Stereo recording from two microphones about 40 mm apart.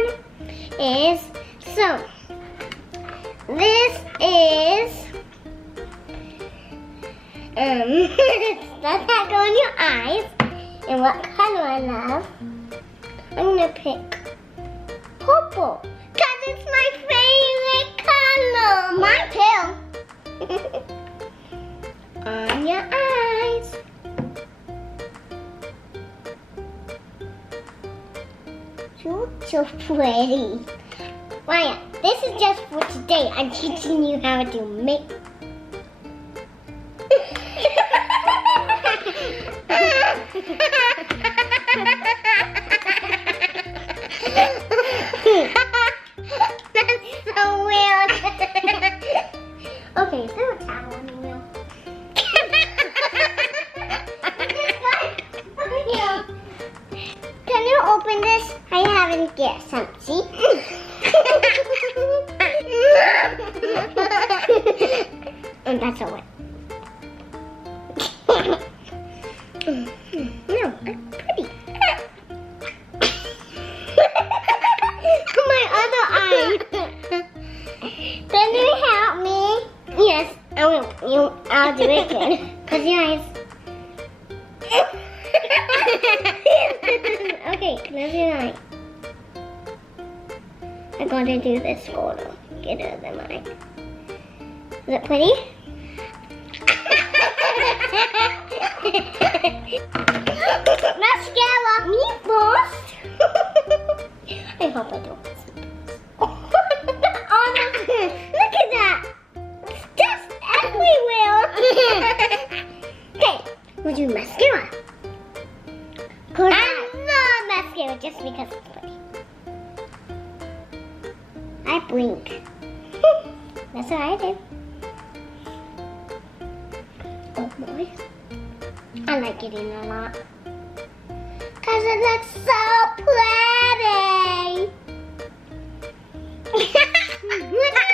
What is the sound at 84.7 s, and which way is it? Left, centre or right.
Music, centre.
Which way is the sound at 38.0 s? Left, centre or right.
Centre.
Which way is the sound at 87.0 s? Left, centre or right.
Centre.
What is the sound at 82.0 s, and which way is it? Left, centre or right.
Music, centre.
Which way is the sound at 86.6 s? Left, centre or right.
Centre.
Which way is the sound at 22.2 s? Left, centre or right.
Centre.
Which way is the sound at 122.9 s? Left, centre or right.
Centre.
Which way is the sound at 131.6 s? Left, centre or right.
Centre.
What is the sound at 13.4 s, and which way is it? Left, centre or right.
A child's voice, centre.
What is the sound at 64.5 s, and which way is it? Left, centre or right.
Laughter, centre.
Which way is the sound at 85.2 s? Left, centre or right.
Centre.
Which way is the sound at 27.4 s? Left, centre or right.
Centre.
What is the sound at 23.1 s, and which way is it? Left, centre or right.
Music, centre.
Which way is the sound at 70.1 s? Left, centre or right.
Left.